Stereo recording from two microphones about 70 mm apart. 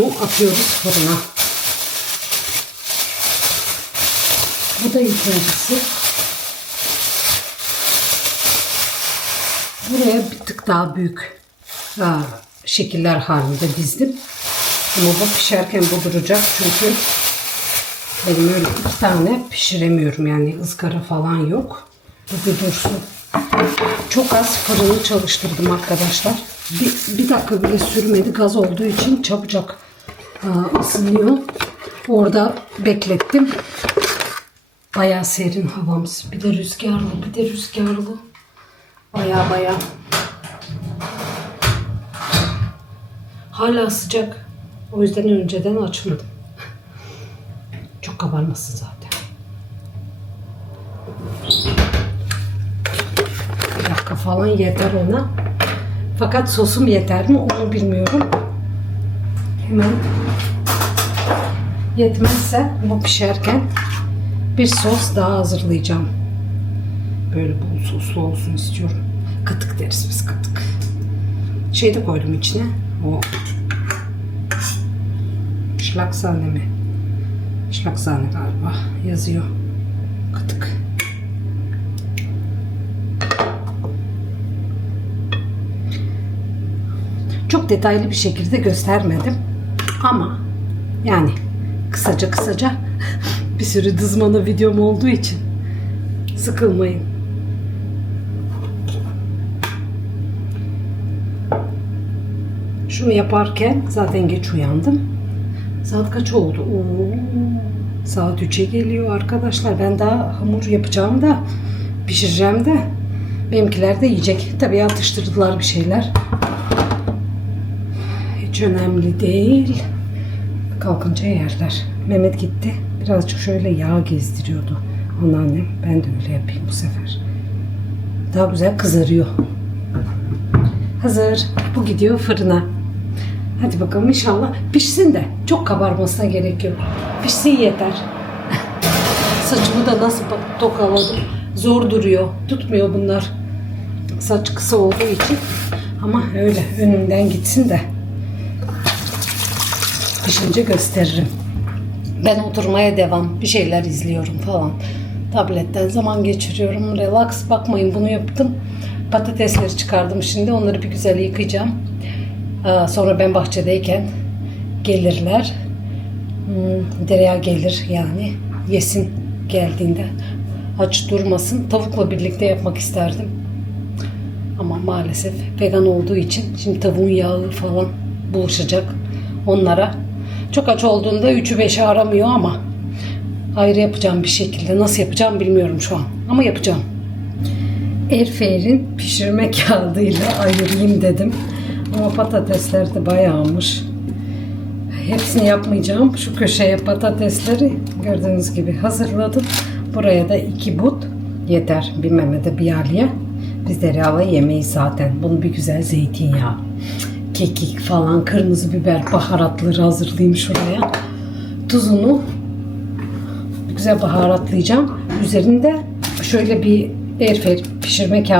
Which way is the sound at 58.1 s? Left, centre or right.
Centre.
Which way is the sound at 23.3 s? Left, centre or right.
Centre.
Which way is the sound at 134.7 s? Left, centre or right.
Centre.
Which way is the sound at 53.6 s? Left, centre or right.
Centre.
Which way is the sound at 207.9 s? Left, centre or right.
Centre.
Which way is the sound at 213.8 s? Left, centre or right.
Centre.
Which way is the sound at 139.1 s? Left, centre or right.
Centre.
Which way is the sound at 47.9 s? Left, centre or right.
Centre.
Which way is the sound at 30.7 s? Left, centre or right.
Left.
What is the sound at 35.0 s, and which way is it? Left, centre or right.
Speech, centre.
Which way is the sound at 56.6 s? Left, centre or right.
Centre.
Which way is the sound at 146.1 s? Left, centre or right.
Centre.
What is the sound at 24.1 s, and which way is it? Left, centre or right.
Speech, centre.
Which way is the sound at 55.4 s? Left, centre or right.
Right.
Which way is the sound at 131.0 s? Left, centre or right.
Centre.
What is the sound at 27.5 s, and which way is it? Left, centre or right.
Speech, right.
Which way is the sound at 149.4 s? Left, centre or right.
Left.